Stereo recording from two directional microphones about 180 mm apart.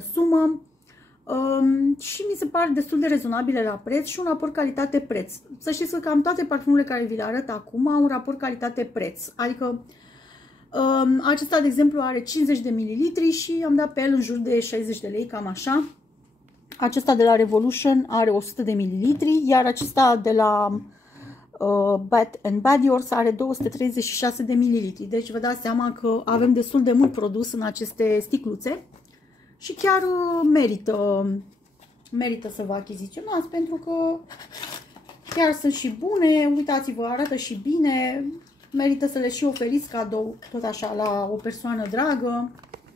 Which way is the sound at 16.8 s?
20° left (ahead or behind).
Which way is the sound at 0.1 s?
15° left (ahead or behind).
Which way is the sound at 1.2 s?
15° left (ahead or behind).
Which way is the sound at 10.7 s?
25° left (ahead or behind).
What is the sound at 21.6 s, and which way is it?
A woman's voice, 15° left (ahead or behind).